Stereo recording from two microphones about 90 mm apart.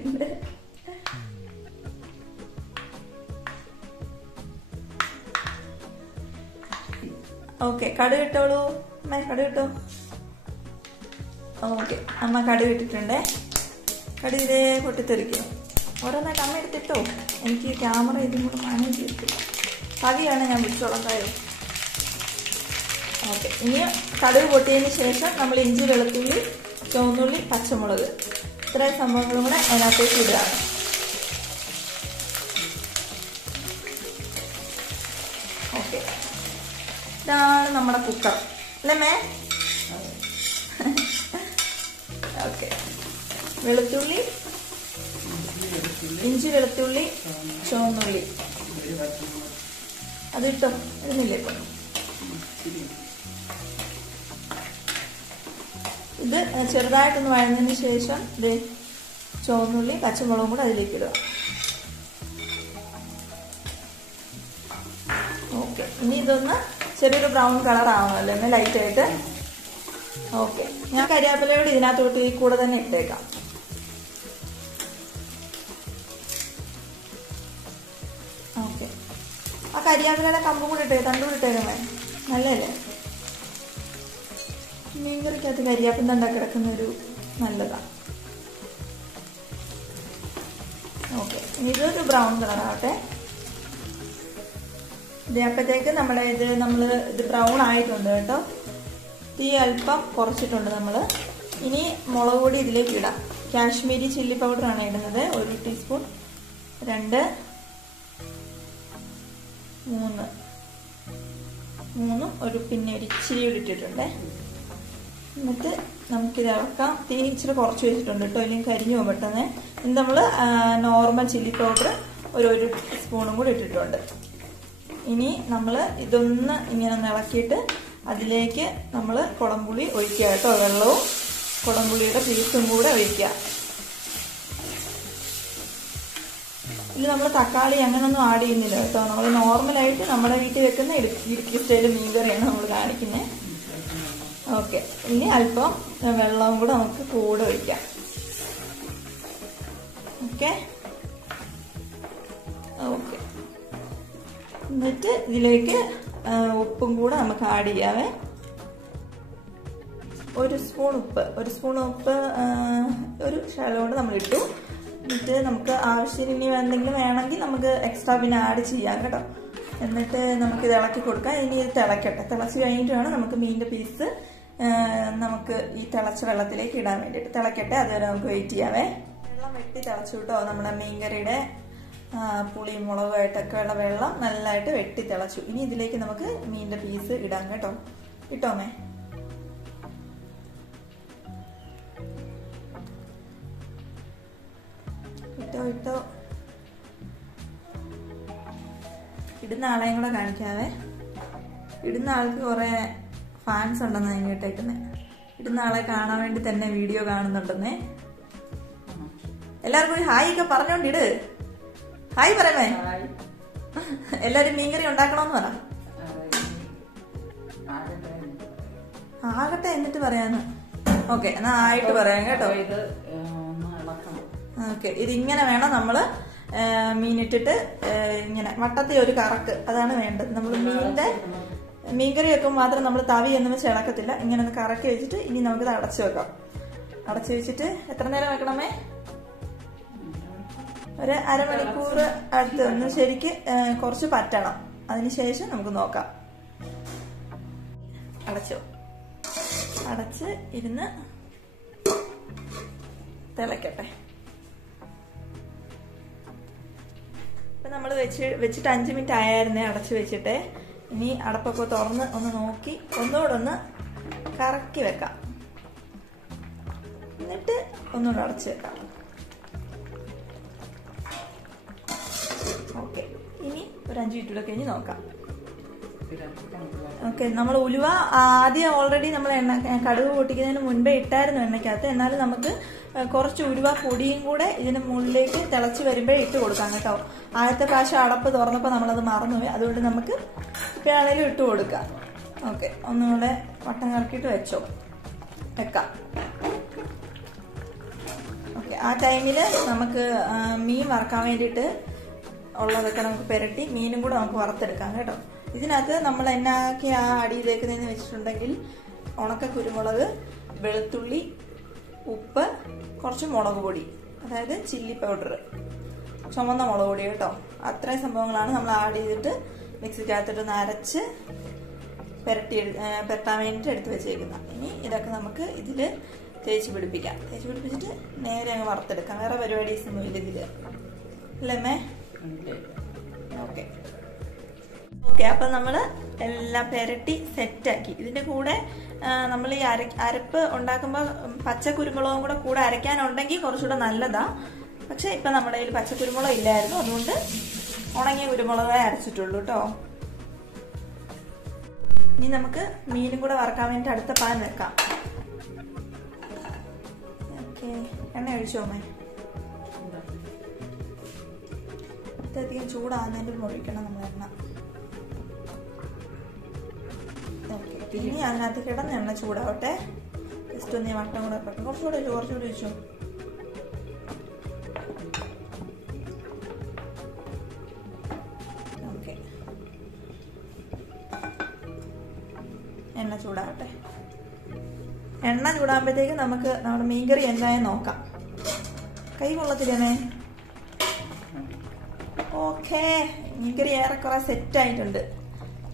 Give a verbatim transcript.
Okay, കടുക് ഇട്ടോളൂ അമ്മ, കടുക് ഇട്ടോ. ഓക്കെ, അമ്മ കടുക് ഇട്ടിട്ടുണ്ടേ. കടുക് ഇതേ പൊട്ടിത്തെറിക്കും. ഓരോന്നായിട്ട് അമ്മ എടുത്തിട്ടോ, എനിക്ക് ക്യാമറ ഇതും കൂടെ മാനേജ് ചെയ്തിട്ടില്ല. പതിയാണ് ഞാൻ പിടിച്ചോളാം കാര്യം. ഓക്കെ, ഇനി കടുക് പൊട്ടിയതിന് ശേഷം നമ്മൾ ഇഞ്ചി, വെളുത്തുള്ളി, ചുവന്നുള്ളി, പച്ചമുളക് ഇത്രയും സംഭവങ്ങളും കൂടെ അതിനകത്തേക്ക് ഇടുകയാണ്. ഓക്കെ, ഇതാണ് നമ്മുടെ കുക്കർ അല്ലേ മേ? ഓക്കെ, വെളുത്തുള്ളി, ഇഞ്ചി, വെളുത്തുള്ളി, ചുവന്നുള്ളി അതിട്ടോ, ഇടുന്നില്ലേ ഇപ്പൊ? ഇത് ചെറുതായിട്ടൊന്ന് വഴഞ്ഞതിന് ശേഷം ഇത് ചുവന്നുള്ളി, പച്ചമുളകും കൂടെ അതിലേക്ക് ഇടുക. ഓക്കെ, ഇനി ഇതൊന്ന് ചെറിയൊരു ബ്രൗൺ കളർ ആവണമല്ലോ, ഒന്ന് ലൈറ്റായിട്ട്. ഓക്കെ, ഞാൻ കരിയാപ്പിലയോട് ഇതിനകത്തോട്ട് ഈ കൂടെ തന്നെ ഇട്ടേക്കാം. ഓക്കെ, ആ കരിയാപ്പിലയുടെ കമ്പും കൂടെ ഇട്ടേ, തണ്ടും കൂടെ ഇട്ടേക്കമേ, നല്ലല്ലേ? മീൻകറിക്കകത്ത് കരിയാപ്പിൻ തണ്ട കിടക്കുന്നൊരു നല്ലതാണ്. ഓക്കെ, ഇതൊരു ബ്രൗൺ കളറാവട്ടെ. ഇതപ്പോഴത്തേക്ക് നമ്മുടെ ഇത് നമ്മൾ ഇത് ബ്രൗൺ ആയിട്ടുണ്ട് കേട്ടോ. തീ അല്പം കുറച്ചിട്ടുണ്ട് നമ്മൾ. ഇനി മുളക് പൊടി ഇതിലേക്ക് ഇടാം. കാശ്മീരി ചില്ലി പൗഡറാണ് ഇടുന്നത്. ഒരു ടീസ്പൂൺ, രണ്ട്, മൂന്ന് മൂന്നും ഒരു പിന്നെ ഒരു ഇച്ചിരി ഇട്ടിട്ടുണ്ട്. എന്നിട്ട് നമുക്കിത് ഇറക്കാം. തീ ഇച്ചിരി കുറച്ച് വെച്ചിട്ടുണ്ട് കേട്ടോ, അല്ലെങ്കിൽ കരിഞ്ഞു പോകും പെട്ടെന്ന്. ഇത് നമ്മൾ നോർമൽ ചില്ലി പൗഡർ ഒരു ഒരു സ്പൂണും കൂടി ഇട്ടിട്ടുണ്ട്. ഇനി നമ്മൾ ഇതൊന്ന് ഇങ്ങനെ ഒന്ന് ഇളക്കിയിട്ട് അതിലേക്ക് നമ്മൾ കുടംപുളി ഒഴിക്കുക കേട്ടോ. വെള്ളവും കുടംപുളിയുടെ പീസും കൂടെ ഒഴിക്കുക. ഇതിൽ നമ്മൾ തക്കാളി അങ്ങനൊന്നും ആഡ് ചെയ്യുന്നില്ല കേട്ടോ. നമ്മൾ നോർമലായിട്ട് നമ്മുടെ വീട്ടിൽ വെക്കുന്ന ഇടുക്കി സ്റ്റൈൽ മീൻകറിയാണ് നമ്മൾ കാണിക്കുന്നത്. ഓക്കെ, ഇനി അല്പം വെള്ളവും കൂടെ നമുക്ക് കൂടെ ഒഴിക്കാം. ഓക്കെ ഓക്കെ എന്നിട്ട് ഇതിലേക്ക് ഉപ്പും കൂടെ നമുക്ക് ആഡ് ചെയ്യാവേ. ഒരു സ്പൂൺ ഉപ്പ് ഒരു സ്പൂൺ ഉപ്പ് ഒരു ശകലം കൊണ്ട് നമ്മൾ ഇട്ടു. എന്നിട്ട് നമുക്ക് ആവശ്യത്തിന് ഇനി എന്തെങ്കിലും വേണമെങ്കിൽ നമുക്ക് എക്സ്ട്രാ പിന്നെ ആഡ് ചെയ്യാം കേട്ടോ. എന്നിട്ട് നമുക്കിത് ഇളക്കി കൊടുക്കാം. ഇനി ഇത് തിളക്കട്ടെ. തിളച്ച് കഴിഞ്ഞിട്ട് വേണം നമുക്ക് മീനിന്റെ പീസ് നമുക്ക് ഈ തിളച്ച വെള്ളത്തിലേക്ക് ഇടാൻ വേണ്ടിയിട്ട്. തിളക്കട്ടെ, അതുവരെ നമുക്ക് വെയിറ്റ് ചെയ്യാവേ. വെള്ളം വെട്ടി തിളച്ചു കേട്ടോ. നമ്മുടെ മീൻകറിയുടെ പുളി മുളകുമായിട്ടൊക്കെ ഉള്ള വെള്ളം നല്ലതായിട്ട് വെട്ടി തിളച്ചു. ഇനി ഇതിലേക്ക് നമുക്ക് മീനിന്റെ പീസ് ഇടാം കേട്ടോ. ഇട്ടോമേ. ഇട്ടോ ഇട്ടോ ഇടുന്ന ആളെയും കൂടെ കാണിക്കാവേ. ഇടുന്ന ആൾക്ക് കുറെ ഫാൻസ് ഉണ്ടെന്ന് ഞാൻ കേട്ടേക്കുന്നേ. ഇടുന്ന ആളെ കാണാൻ വേണ്ടി തന്നെ വീഡിയോ കാണുന്നുണ്ടെന്നേ. എല്ലാവർക്കും ഒരു ഹായ് ഒക്കെ പറഞ്ഞോണ്ടിട്. ഹായ് പറയമേ. എല്ലാരും മീൻകറി ഉണ്ടാക്കണോന്ന് പറ. ആകട്ടെ എന്നിട്ട് പറയാന്ന്. ഓക്കെ, എന്നാ ആയിട്ട് പറയാം കേട്ടോ. ഓക്കെ, ഇതിങ്ങനെ വേണം നമ്മള് മീനിട്ടിട്ട് ഇങ്ങനെ വട്ടത്തിൽ ഒരു കറക്ക്, അതാണ് വേണ്ടത്. നമ്മൾ മീനിന്റെ മീൻകറി വെക്കുമ്പോൾ മാത്രം നമ്മൾ തവി എന്ന് വെച്ച് ഇളക്കത്തില്ല. ഇങ്ങനെ ഒന്ന് കറക്കി വെച്ചിട്ട് ഇനി നമുക്കിത് അടച്ചു വെക്കാം. അടച്ചു വെച്ചിട്ട് എത്ര നേരം വെക്കണമേ? ഒരു അരമണിക്കൂർ അടുത്ത് ഒന്ന് ശരിക്ക് കുറച്ച് പറ്റണം. അതിനുശേഷം നമുക്ക് നോക്കാം. അടച്ചോ, അടച്ച് ഇരുന്ന് തിളക്കട്ടെ. ഇപ്പൊ നമ്മൾ വെച്ച് വെച്ചിട്ട് അഞ്ചു മിനിറ്റ് ആയായിരുന്നേ അടച്ചു വെച്ചിട്ടേ. ഇനി അടപ്പൊക്കെ തുറന്ന് ഒന്ന് നോക്കി ഒന്നുകൂടെ ഒന്ന് കറക്കി വെക്കാം. എന്നിട്ട് ഒന്നുകൂടെ അടച്ചു വെക്കാം. ഓക്കെ, ഇനി ഒരു അഞ്ചു മിനിറ്റ് കൂടെ കഴിഞ്ഞ് നോക്കാം. ഓക്കെ, നമ്മൾ ഉലുവ ആദ്യം ഓൾറെഡി നമ്മൾ എണ്ണ കടുക് പൊട്ടിക്കുന്നതിന് മുൻപേ ഇട്ടായിരുന്നു എണ്ണയ്ക്കകത്ത്. എന്നാലും നമുക്ക് കുറച്ച് ഉലുവ പൊടിയും കൂടെ ഇതിന് മുകളിലേക്ക് തിളച്ച് വരുമ്പോ ഇട്ട് കൊടുക്കാം കേട്ടോ. ആദ്യത്തെ പ്രാവശ്യം അടപ്പ് തുറന്നപ്പോൾ നമ്മളത് മറന്നുപോയി. അതുകൊണ്ട് നമുക്ക് ഇപ്പോഴാണേലും ഇട്ട് കൊടുക്കാം. ഓക്കെ, ഒന്നുകൂടെ വട്ടം കറക്കിയിട്ട് വെച്ചോ വെക്കാം. ഓക്കെ, ആ ടൈമില് നമുക്ക് മീൻ വറക്കാൻ വേണ്ടിയിട്ട് ഉള്ളതൊക്കെ നമുക്ക് പുരട്ടി മീനും കൂടെ നമുക്ക് വറുത്തെടുക്കാം കേട്ടോ. ഇതിനകത്ത് നമ്മൾ എന്നാക്കി ആ അടിയിലേക്കുന്നതെന്ന് വെച്ചിട്ടുണ്ടെങ്കിൽ ഉണക്ക കുരുമുളക്, വെളുത്തുള്ളി, ഉപ്പ്, കുറച്ച് മുളക് പൊടി, അതായത് ചില്ലി പൗഡർ, ചുമന്ന മുളക് പൊടി കേട്ടോ. അത്രയും സംഭവങ്ങളാണ് നമ്മൾ ആഡ് ചെയ്തിട്ട് മിക്സിക്കകത്തിട്ട് അരച്ച് പുരട്ടി പുരട്ടാൻ വേണ്ടിയിട്ട് എടുത്ത് വെച്ചേക്കുന്നത്. ഇനി ഇതൊക്കെ നമുക്ക് ഇതിൽ തേച്ച് പിടിപ്പിക്കാം. തേച്ച് പിടിപ്പിച്ചിട്ട് നേരെ അങ്ങ് വറുത്തെടുക്കാം. വേറെ പരിപാടീസ് ഒന്നും ഇല്ല ഇതില്, അല്ലേ? ഓക്കെ ഓക്കെ അപ്പൊ നമ്മള് എല്ലാം പെരട്ടി സെറ്റാക്കി. ഇതിന്റെ കൂടെ നമ്മൾ ഈ അര അരപ്പ് ഉണ്ടാക്കുമ്പോൾ പച്ചക്കുരുമുളകും കൂടെ കൂടെ അരയ്ക്കാനുണ്ടെങ്കിൽ കുറച്ചുകൂടെ നല്ലതാ. പക്ഷെ ഇപ്പൊ നമ്മുടെ കയ്യിൽ പച്ചക്കുരുമുളക് ഇല്ലായിരുന്നു, അതുകൊണ്ട് ഉണങ്ങിയ കുരുമുളകേ അരച്ചിട്ടുള്ളൂ കേട്ടോ. ഇനി നമുക്ക് മീനും കൂടെ വറക്കാൻ വേണ്ടി അടുത്ത പാൻ വെക്കാം. ഓക്കെ, എണ്ണ ഒഴിച്ചോമേ. അധികം ചൂടാകുന്നതിന്റെ ഒഴിക്കണം നമ്മൾ എണ്ണ. ഇനി അതിനകത്ത് കിടന്ന് എണ്ണ ചൂടാവട്ടെ. ജസ്റ്റ് ഒന്ന് വട്ടം കൂടെ വെക്കണം. കുറച്ചുകൂടെ വെച്ചു കുറച്ചുകൂടെ വെച്ചു. ഓക്കെ, എണ്ണ ചൂടാവട്ടെ. എണ്ണ ചൂടാകുമ്പോഴത്തേക്ക് നമുക്ക് നമ്മുടെ മീൻകറി എന്തായാലും നോക്കാം. കൈ കൊള്ളത്തില്ലേ? ഓക്കെ, മീൻകറി ഏറെക്കുറെ സെറ്റ് ആയിട്ടുണ്ട്.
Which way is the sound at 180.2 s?
40° right (ahead or behind).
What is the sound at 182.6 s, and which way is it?
A woman's voice, 40° right (ahead or behind).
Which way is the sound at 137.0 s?
55° right (ahead or behind).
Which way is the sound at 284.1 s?
35° right (ahead or behind).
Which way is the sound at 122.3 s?
50° right (ahead or behind).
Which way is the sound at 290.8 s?
40° right (ahead or behind).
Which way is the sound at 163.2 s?
35° right (ahead or behind).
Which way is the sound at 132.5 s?
55° right (ahead or behind).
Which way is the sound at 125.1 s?
45° right (ahead or behind).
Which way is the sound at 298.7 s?
35° right (ahead or behind).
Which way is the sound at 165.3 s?
35° right (ahead or behind).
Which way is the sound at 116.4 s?
55° right (ahead or behind).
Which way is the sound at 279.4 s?
30° right (ahead or behind).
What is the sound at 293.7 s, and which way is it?
A woman's voice, 35° right (ahead or behind).